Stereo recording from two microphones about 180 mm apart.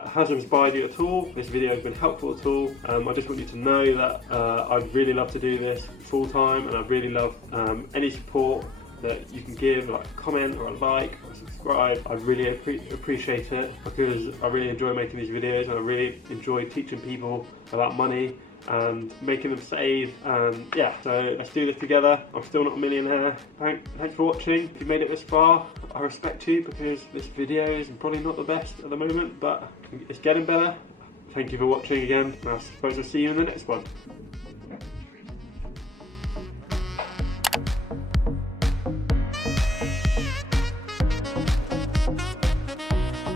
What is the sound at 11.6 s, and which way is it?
Speech, 45° left (ahead or behind).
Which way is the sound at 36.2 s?
Centre (ahead or behind).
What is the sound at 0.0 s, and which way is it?
Speech, 40° left (ahead or behind).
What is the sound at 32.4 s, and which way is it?
Speech, 40° left (ahead or behind).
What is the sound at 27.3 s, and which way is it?
Speech, 40° left (ahead or behind).